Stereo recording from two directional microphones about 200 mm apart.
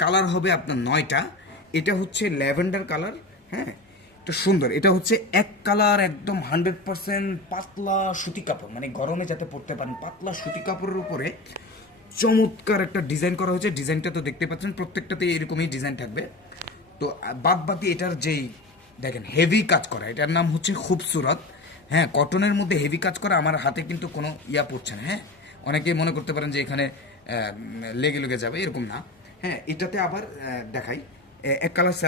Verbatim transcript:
Colour হবে আপনার নয়টা। এটা হচ্ছে ল্যাভেন্ডার কালার, হ্যাঁ এটা সুন্দর। এটা হচ্ছে এক কালার একদম হান্ড্রেড পারসেন্ট পাতলা সুতি কাপড়, মানে গরমে যাতে পরতে পারেন, পাতলা সুতি কাপড়ের উপরে চমৎকার একটা ডিজাইন করা হয়েছে। ডিজাইনটা তো দেখতে পাচ্ছেন, প্রত্যেকটাতে এরকমই ডিজাইন থাকবে। তো বাদ বাকি এটার যেই দেখেন হেভি কাজ করা, এটার নাম হচ্ছে খুবসুরত, হ্যাঁ কটনের মধ্যে হেভি কাজ করা। আমার হাতে কিন্তু কোনো ইয়া পড়ছে না, হ্যাঁ অনেকে মনে করতে পারেন যে এখানে লেগে লেগে যাবে, এরকম না। হ্যাঁ এটাতে আবার দেখাই এক কালার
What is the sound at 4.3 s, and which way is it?
A man's voice, 55° left (ahead or behind).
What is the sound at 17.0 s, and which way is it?
A man's voice, 50° left (ahead or behind).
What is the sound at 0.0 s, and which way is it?
Speech, 60° left (ahead or behind).